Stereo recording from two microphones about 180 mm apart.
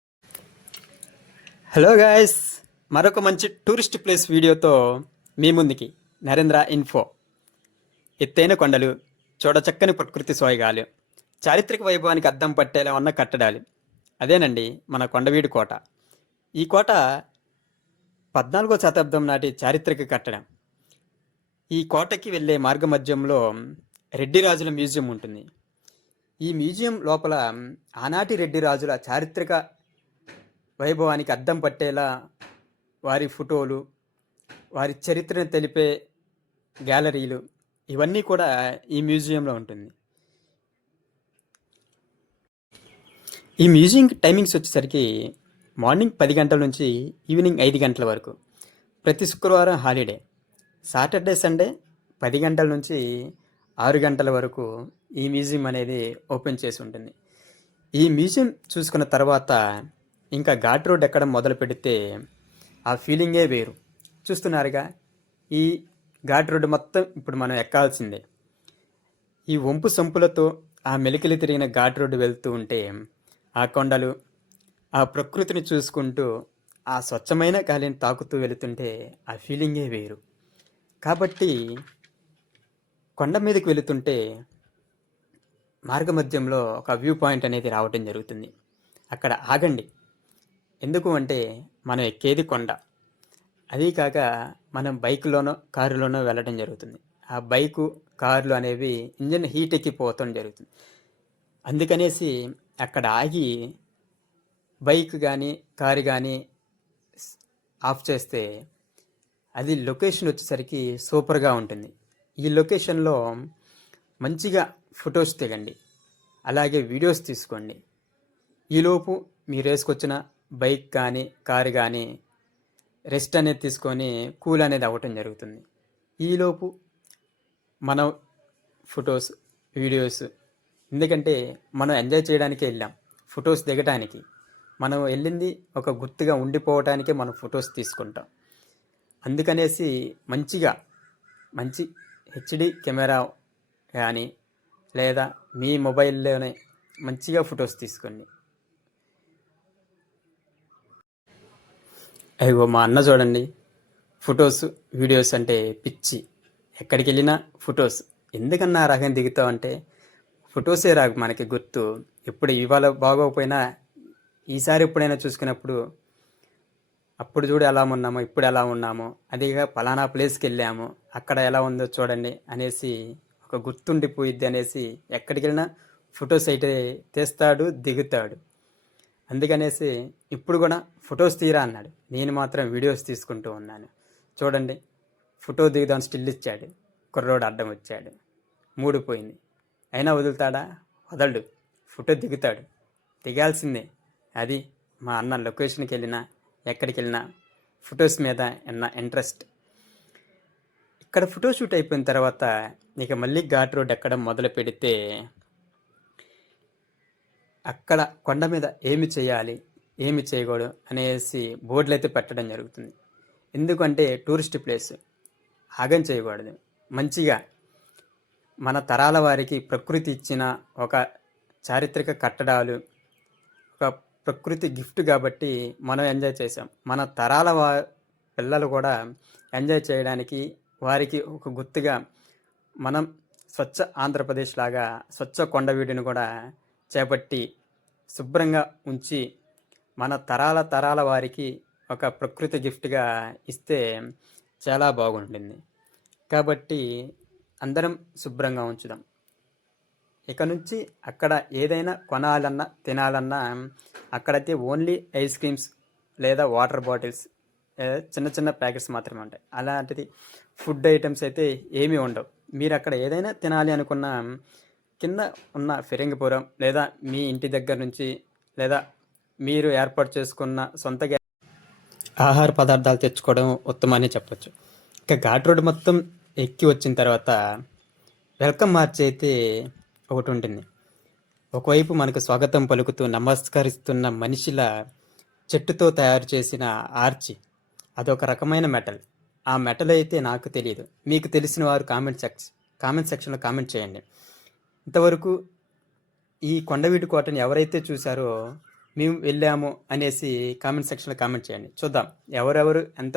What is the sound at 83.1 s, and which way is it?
Speech, 25° left (ahead or behind).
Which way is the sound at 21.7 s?
35° left (ahead or behind).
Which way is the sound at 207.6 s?
20° left (ahead or behind).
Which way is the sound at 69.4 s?
25° left (ahead or behind).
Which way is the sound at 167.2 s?
15° left (ahead or behind).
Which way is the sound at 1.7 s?
35° left (ahead or behind).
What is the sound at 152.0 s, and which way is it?
Speech, 25° left (ahead or behind).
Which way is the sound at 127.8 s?
25° left (ahead or behind).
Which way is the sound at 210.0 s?
15° left (ahead or behind).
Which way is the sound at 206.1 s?
30° left (ahead or behind).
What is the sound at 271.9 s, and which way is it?
Speech, 25° left (ahead or behind).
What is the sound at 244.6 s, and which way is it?
A man's voice, 30° left (ahead or behind).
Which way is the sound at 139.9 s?
15° left (ahead or behind).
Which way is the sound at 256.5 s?
15° left (ahead or behind).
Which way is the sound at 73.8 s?
20° left (ahead or behind).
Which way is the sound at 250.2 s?
15° left (ahead or behind).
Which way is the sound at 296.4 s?
15° left (ahead or behind).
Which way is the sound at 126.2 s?
20° left (ahead or behind).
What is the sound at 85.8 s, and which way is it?
Speech, 20° left (ahead or behind).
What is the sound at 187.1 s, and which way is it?
A man's voice, 15° left (ahead or behind).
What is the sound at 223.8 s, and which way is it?
Speech, 20° left (ahead or behind).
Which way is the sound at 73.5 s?
25° left (ahead or behind).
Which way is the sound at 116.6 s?
20° left (ahead or behind).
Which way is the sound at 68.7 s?
15° left (ahead or behind).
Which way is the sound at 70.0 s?
25° left (ahead or behind).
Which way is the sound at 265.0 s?
25° left (ahead or behind).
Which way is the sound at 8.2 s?
40° left (ahead or behind).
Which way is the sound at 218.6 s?
15° left (ahead or behind).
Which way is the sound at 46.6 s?
25° left (ahead or behind).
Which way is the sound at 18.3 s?
35° left (ahead or behind).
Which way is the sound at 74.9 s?
30° left (ahead or behind).